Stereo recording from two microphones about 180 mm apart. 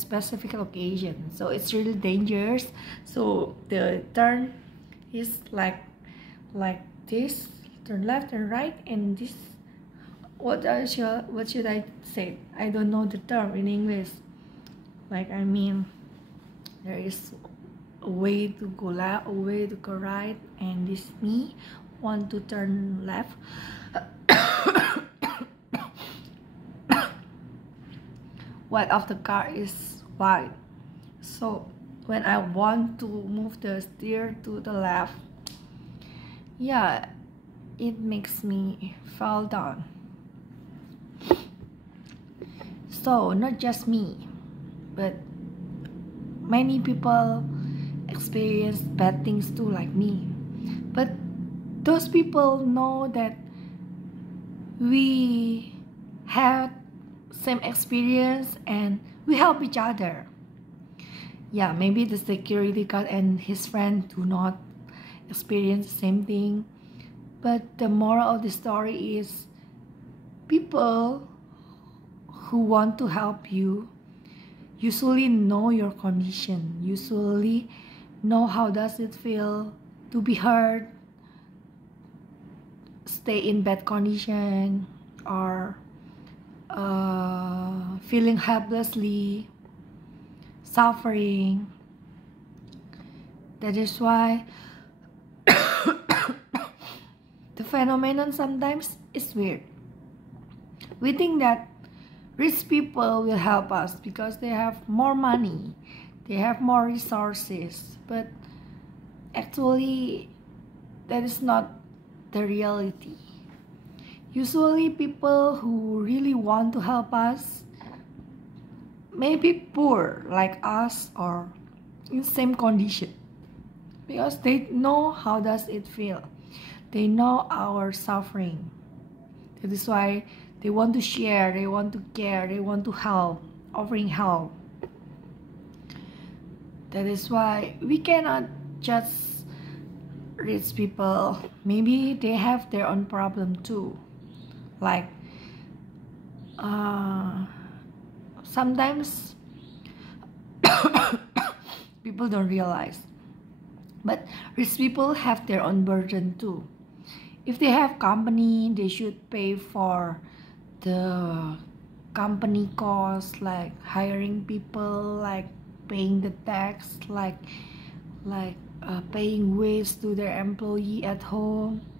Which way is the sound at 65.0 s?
20° left (ahead or behind).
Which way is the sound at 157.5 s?
20° left (ahead or behind).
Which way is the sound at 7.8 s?
20° left (ahead or behind).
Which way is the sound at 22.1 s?
20° left (ahead or behind).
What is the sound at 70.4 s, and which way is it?
A woman's voice, 20° left (ahead or behind).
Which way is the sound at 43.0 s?
20° left (ahead or behind).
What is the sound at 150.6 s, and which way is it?
Cough, 20° left (ahead or behind).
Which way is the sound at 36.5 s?
20° left (ahead or behind).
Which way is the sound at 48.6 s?
20° left (ahead or behind).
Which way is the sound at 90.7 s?
20° left (ahead or behind).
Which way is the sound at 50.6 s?
20° left (ahead or behind).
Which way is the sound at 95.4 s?
20° left (ahead or behind).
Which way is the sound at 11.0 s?
20° left (ahead or behind).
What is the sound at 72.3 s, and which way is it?
Speech, 20° left (ahead or behind).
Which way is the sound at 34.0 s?
20° left (ahead or behind).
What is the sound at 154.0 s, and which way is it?
A woman's voice, 20° left (ahead or behind).